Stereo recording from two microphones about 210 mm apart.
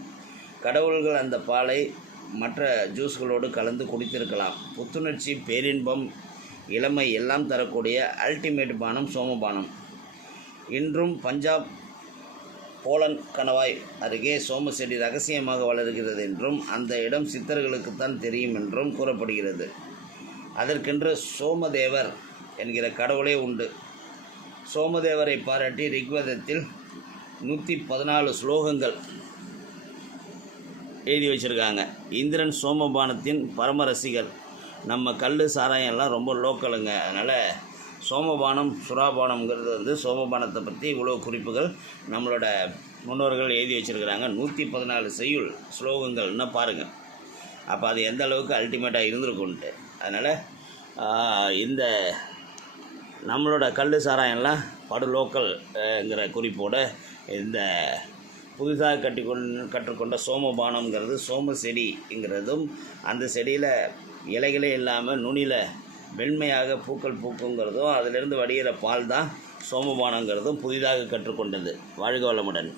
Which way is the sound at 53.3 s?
25° right (ahead or behind).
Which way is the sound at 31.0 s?
30° right (ahead or behind).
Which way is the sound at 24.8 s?
40° right (ahead or behind).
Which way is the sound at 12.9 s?
40° right (ahead or behind).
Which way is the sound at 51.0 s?
30° right (ahead or behind).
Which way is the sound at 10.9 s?
40° right (ahead or behind).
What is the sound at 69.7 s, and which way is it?
Speech, 35° right (ahead or behind).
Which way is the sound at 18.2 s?
35° right (ahead or behind).